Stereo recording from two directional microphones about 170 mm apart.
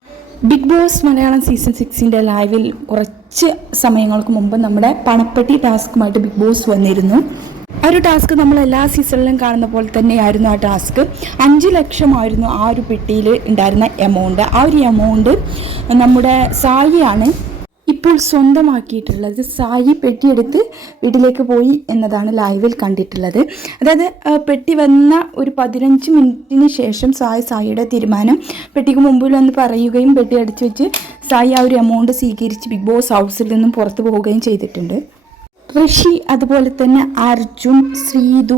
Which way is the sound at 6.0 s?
25° right (ahead or behind).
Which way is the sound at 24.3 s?
5° right (ahead or behind).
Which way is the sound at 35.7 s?
40° right (ahead or behind).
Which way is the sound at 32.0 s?
20° right (ahead or behind).